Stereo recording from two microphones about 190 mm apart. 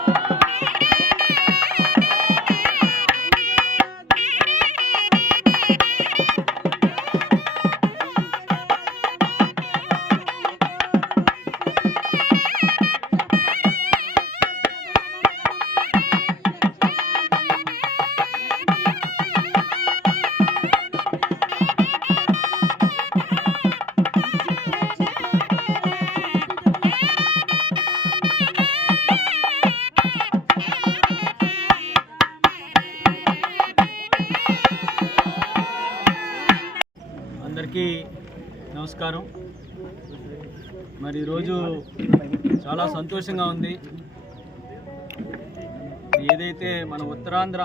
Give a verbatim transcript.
అందరికీ నమస్కారం. మరి ఈరోజు చాలా సంతోషంగా ఉంది. ఏదైతే మన ఉత్తరాంధ్ర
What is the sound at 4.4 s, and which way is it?
Music, 40° right (ahead or behind).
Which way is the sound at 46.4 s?
Centre (ahead or behind).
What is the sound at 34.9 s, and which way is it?
Music, 5° right (ahead or behind).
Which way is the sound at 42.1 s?
Centre (ahead or behind).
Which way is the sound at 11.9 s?
45° right (ahead or behind).